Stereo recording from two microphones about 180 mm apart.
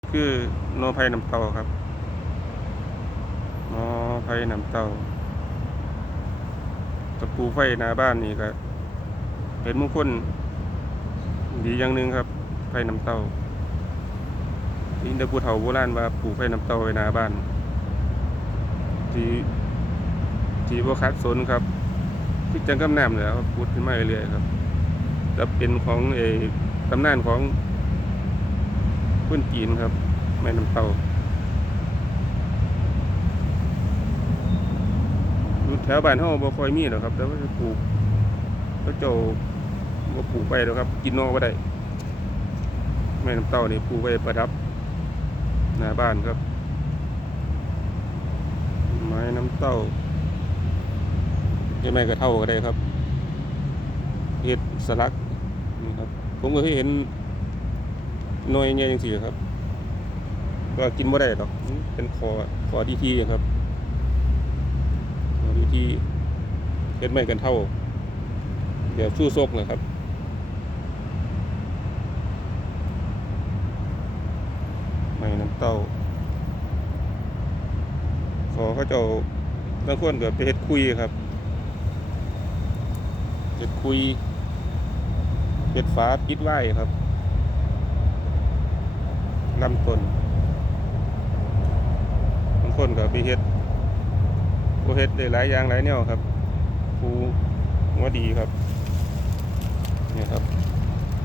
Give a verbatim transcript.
คือหน่อไผ่น้ำเต้าครับหน่อไผ่น้ำเต้าตะปูไฟหน้าบ้านนี่ก็เป็นมงคลดีอย่างหนึ่งครับไผ่น้ำเต้านี่ตะปูเฒ่าโบราณว่าปลูกไผ่น้ำเต้าไว้หน้าบ้านที่ที่บ่ขัดสนครับที่จังกำน้ำเลยครับพูดขึ้นมาเรื่อยๆครับจะเป็นของเอตำนานของคนจีนครับไม้น้ำเต้าอยู่แถวบ้านเฮาบ่ค่อยมีหรอกครับแต่ว่าจะปลูกก็เจ้าบ่ปลูกไปหรอกครับกินนอกบ่ได้ไม้น้ำเต้านี่ปลูกไว้ประดับหน้าบ้านครับไม้น้ำเต้ายังไงก็เท่าก็ได้ครับเห็ดสลักนี่ครับผมก็เคยเห็นหน่วยใหญ่จริงๆครับก็กินไม่ได้หรอกเป็นคอคอดีทีครับคอดีทีเห็ดไม่กันเท่าเดี๋ยวชู้ซกนะครับไม้น้ำเต้าขอเขาเจ้าบางคนก็ไปเห็ดคุยครับเห็ดคุยเห็ดฝาปิดไว้ครับลำต้นบางคนก็ไปเห็ดโอเห็ดได้หลายอย่างหลายแนวครับภูหัวดีครับนี่ครับ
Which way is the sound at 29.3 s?
10° left (ahead or behind).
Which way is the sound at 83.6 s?
25° left (ahead or behind).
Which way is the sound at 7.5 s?
10° left (ahead or behind).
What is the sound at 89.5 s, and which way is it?
Speech, 15° left (ahead or behind).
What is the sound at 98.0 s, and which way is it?
Speech, 10° left (ahead or behind).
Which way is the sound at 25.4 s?
5° left (ahead or behind).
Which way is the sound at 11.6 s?
10° left (ahead or behind).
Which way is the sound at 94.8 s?
15° left (ahead or behind).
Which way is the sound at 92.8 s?
15° left (ahead or behind).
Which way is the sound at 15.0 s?
10° left (ahead or behind).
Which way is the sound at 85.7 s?
25° left (ahead or behind).